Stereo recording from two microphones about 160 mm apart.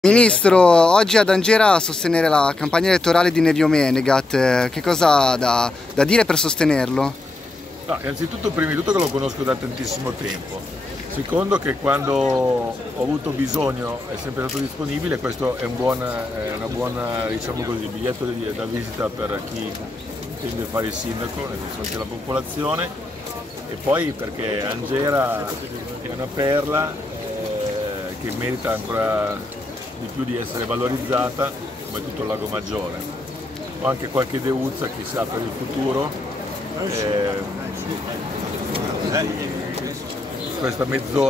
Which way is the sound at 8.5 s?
10° right (ahead or behind).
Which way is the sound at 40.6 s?
15° right (ahead or behind).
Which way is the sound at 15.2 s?
20° right (ahead or behind).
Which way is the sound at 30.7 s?
10° right (ahead or behind).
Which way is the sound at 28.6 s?
15° right (ahead or behind).